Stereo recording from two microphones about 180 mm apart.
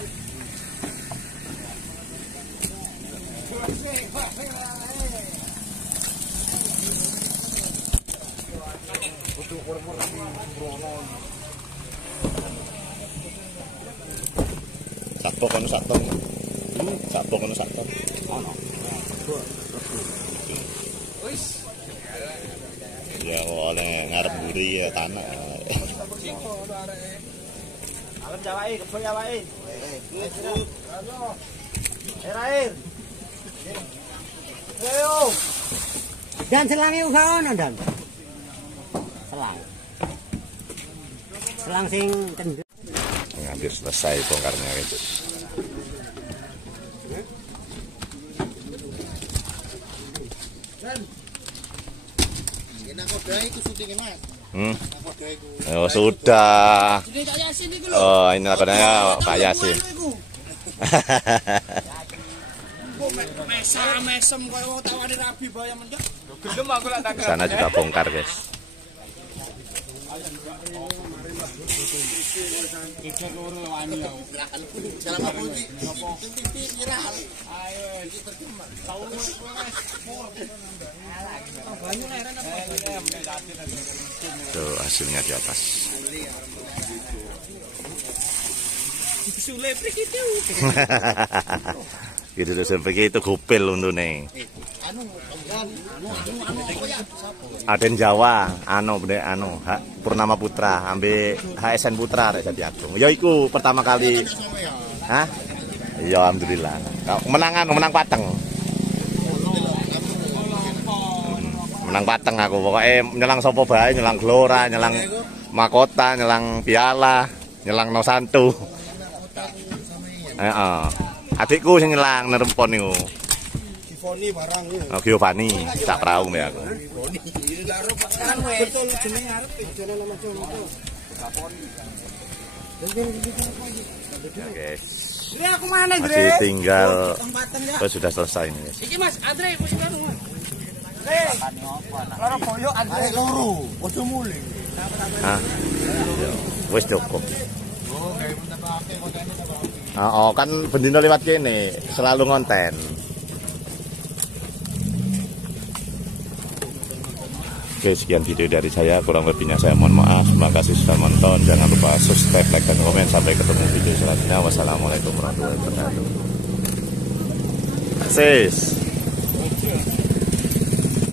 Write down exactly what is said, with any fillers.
Sabok kono sak ton. Sabok kono sak ton. Ono. Wis. Ya oleh ngarep mburi ya tanah. Alam jawai, kebon jawai. Air air. Ayo. Dan selangnya uga ono dan. Selang. Selang sing kendel. Hampir selesai bongkarnya itu. Hmm. Oh sudah. Oh ini lakonnya Pak Yasin. Sana juga bongkar guys. Tuh hasilnya di atas. Gitu tuh seperti itu gopel untuk nih. Aden Jawa, ano bener ano, Hak Purnama Putra, ambil H S N Putra rek jadi agung. Ya iku pertama kali. Hah? Ya alhamdulillah. Menangan, menang pateng. Menang pateng aku pokoknya nyelang sopo bae, nyelang Glora, nyelang Makota, nyelang Piala, nyelang Nosantu. Heeh. Adikku sing nyelang nerempon niku. Giovanni barang iki. Oh Giovanni, tak perahu ya aku. Betul jenenge arep jalan nama Jono. Ya guys. Ini aku mana, Dre? Masih tinggal. Oh, sudah selesai ini, guys. Iki Mas, Andre wis karo. Eh. Loro boyo Andre loro. Ojo mule. Hah. Wis cukup. Oh, kayak menapake kontene apa? Oh, kan bendino lewat kene, selalu ngonten. Oke, sekian video dari saya, kurang lebihnya saya mohon maaf. Terima kasih sudah menonton, jangan lupa subscribe, like, dan komen. Sampai ketemu video selanjutnya. Wassalamualaikum warahmatullahi wabarakatuh. Sis.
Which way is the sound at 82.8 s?
55° right (ahead or behind).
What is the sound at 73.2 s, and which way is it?
Speech, 30° right (ahead or behind).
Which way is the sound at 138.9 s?
75° right (ahead or behind).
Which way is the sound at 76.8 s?
25° right (ahead or behind).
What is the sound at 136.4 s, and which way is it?
Speech, 15° left (ahead or behind).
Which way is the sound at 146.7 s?
15° left (ahead or behind).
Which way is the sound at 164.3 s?
25° left (ahead or behind).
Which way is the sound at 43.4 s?
10° right (ahead or behind).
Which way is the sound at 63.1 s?
55° right (ahead or behind).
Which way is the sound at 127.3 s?
55° right (ahead or behind).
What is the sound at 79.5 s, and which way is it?
Speech, 25° right (ahead or behind).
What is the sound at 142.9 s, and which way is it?
Speech, 20° left (ahead or behind).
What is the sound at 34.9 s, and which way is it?
Speech, centre (ahead or behind).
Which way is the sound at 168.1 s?
Centre (ahead or behind).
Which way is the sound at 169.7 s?
65° right (ahead or behind).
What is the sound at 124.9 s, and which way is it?
Speech, 10° right (ahead or behind).